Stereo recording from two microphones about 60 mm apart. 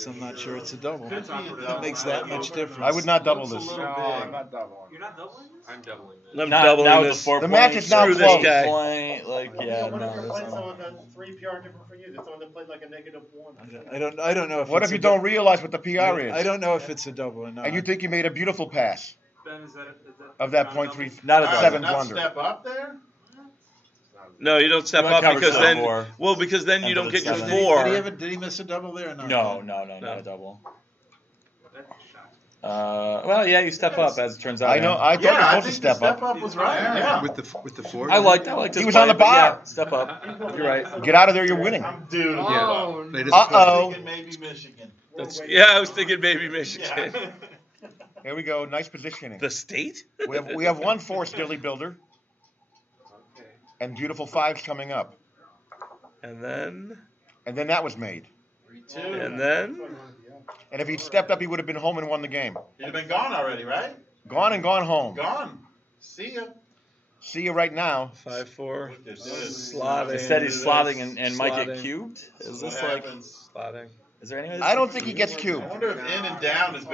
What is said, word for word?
I'm not sure it's a double. That makes that much difference. I would not double this. No, I'm not doubling. You're not doubling this? I'm doubling this. I'm not, doubling this. The Magic's not close. This guy. Point, like, yeah, what if you're playing someone that's three P R different from you? That's someone that played like a negative one. I don't, I don't, I don't know if What if you don't realize what the P R is? I don't know if it's a double or not. And you think you made a beautiful pass. Ben, is that, is that of that point three, not a seven blunder. Step up there? No, you don't step up because then, four. well, because then you don't get your four. Did he, did, he did he miss a double there or not? No, no, no, no, not a double. Uh, well, yeah, you step up as it turns out. I know. I thought yeah, you were supposed to step, step up. up was right. Yeah. yeah. With the with the four. I liked. I liked. He was play, on the bar. Yeah, step up. You're right. Get out of there. You're winning. Dude. Oh, yeah. Uh oh. Maybe Michigan. That's, yeah, I was thinking maybe Michigan. Yeah. Here we go. Nice positioning. The state. We have we have one force Dilly Builder. And beautiful fives coming up. And then? And then that was made. Three, two. And then? And if he'd stepped up, he would have been home and won the game. He'd have been gone already, right? Gone and gone home. Gone. See ya. See you right now. Five, four. Slotting. Instead he's slotting and, and might get cubed? Is this like? Slotting. Is there any? I don't think he gets cubed. I wonder if in and down is better.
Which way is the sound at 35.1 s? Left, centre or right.
Centre.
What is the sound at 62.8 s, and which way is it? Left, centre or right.
A man's voice, centre.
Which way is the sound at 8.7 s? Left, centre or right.
Left.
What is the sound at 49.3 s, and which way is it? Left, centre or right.
A man's voice, centre.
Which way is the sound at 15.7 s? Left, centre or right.
Left.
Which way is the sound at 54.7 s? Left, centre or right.
Left.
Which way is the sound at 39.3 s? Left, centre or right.
Left.